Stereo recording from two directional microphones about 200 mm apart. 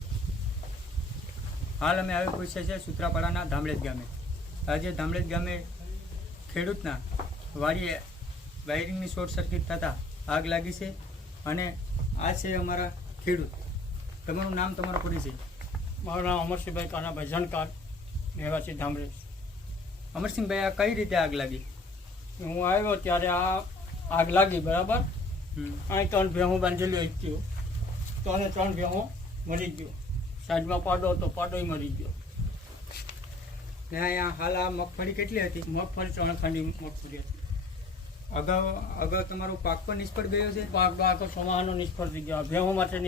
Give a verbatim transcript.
હાલ અમે આવી પૂછ્યા છે સૂત્રાપાડાના ધામળેજ ગામે. આજે ધામળેજ ગામે ખેડૂતના વાડીએ વાયરિંગની શોર્ટ સર્કિટ થતાં આગ લાગી છે અને આ છે અમારા ખેડૂત. તમારું નામ, તમારો પરિચય? મારું નામ અમરસિંહભાઈ કાનાભાઈ જણકાર, રહેવાસી ધામળેજ. અમરસિંહભાઈ, આ કઈ રીતે આગ લાગી? હું આવ્યો ત્યારે આ આગ લાગી, બરાબર. અહીં ત્રણ ભેહું બાંધેલી હતી, તો અને ત્રણ ભેહું મરી ગયો. સાઈડમાં પાડો હતો, પાડોય મરી ગયો. ને અહીંયા હાલ આ મગફળી કેટલી હતી? મગફળી ત્રણ ખાંડી મગફળી હતી. અગાઉ અગાઉ તમારો પાક પણ નિષ્ફળ ગયો છે? પાક પાક સોમાનો નિષ્ફળ થઈ ગયો. ભેહું માટે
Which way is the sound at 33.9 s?
45° left (ahead or behind).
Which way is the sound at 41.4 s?
35° left (ahead or behind).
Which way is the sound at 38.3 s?
40° left (ahead or behind).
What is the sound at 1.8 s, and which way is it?
Speech, 5° left (ahead or behind).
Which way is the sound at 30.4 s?
5° left (ahead or behind).